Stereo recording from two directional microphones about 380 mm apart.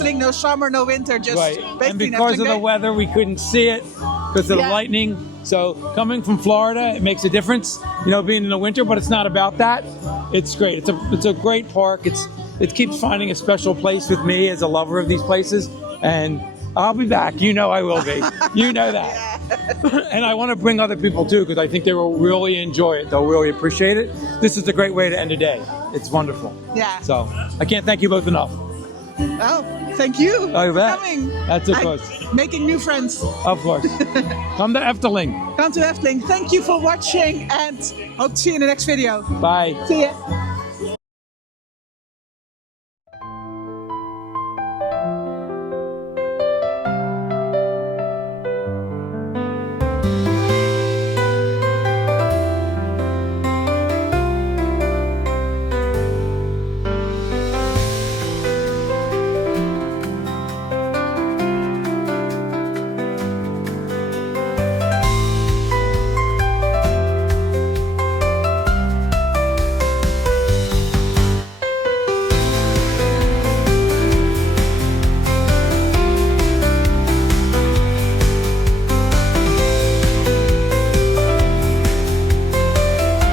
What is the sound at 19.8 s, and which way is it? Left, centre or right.
Speech, left.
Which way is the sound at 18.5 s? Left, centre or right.
Centre.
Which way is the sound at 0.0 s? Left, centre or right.
Right.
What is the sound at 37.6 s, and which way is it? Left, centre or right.
Speech, right.